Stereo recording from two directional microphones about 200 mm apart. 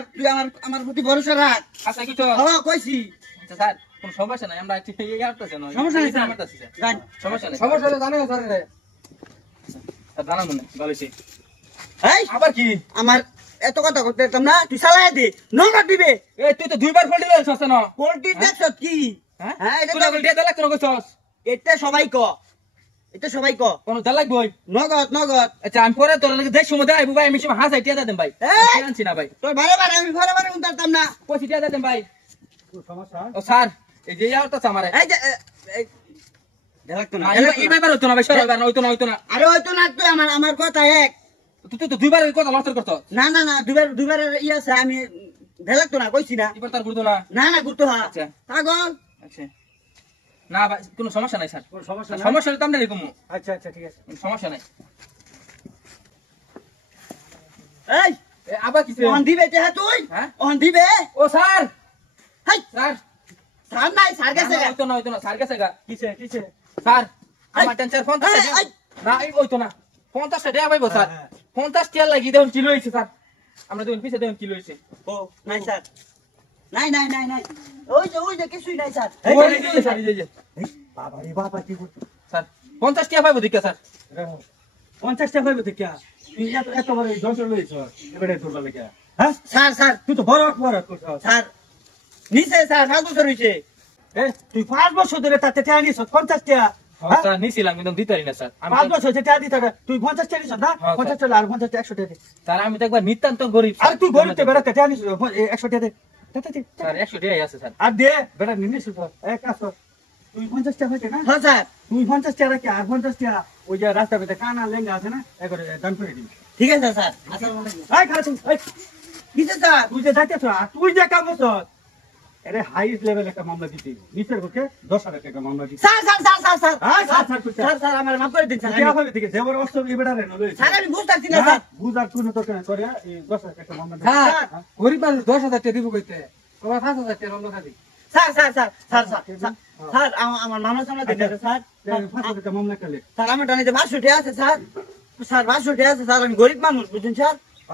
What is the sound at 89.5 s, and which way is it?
Speech, 15° right (ahead or behind).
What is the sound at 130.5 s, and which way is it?
A man's voice, 10° right (ahead or behind).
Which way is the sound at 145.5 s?
15° right (ahead or behind).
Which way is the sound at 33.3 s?
15° right (ahead or behind).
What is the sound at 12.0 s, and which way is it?
Speech, 10° right (ahead or behind).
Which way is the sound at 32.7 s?
Centre (ahead or behind).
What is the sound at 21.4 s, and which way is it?
Speech, 15° right (ahead or behind).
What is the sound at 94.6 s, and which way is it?
Speech, 15° right (ahead or behind).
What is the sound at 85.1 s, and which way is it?
Speech, 10° right (ahead or behind).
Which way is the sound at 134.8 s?
15° right (ahead or behind).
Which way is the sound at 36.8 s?
10° right (ahead or behind).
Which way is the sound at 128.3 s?
10° right (ahead or behind).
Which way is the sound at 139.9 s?
10° right (ahead or behind).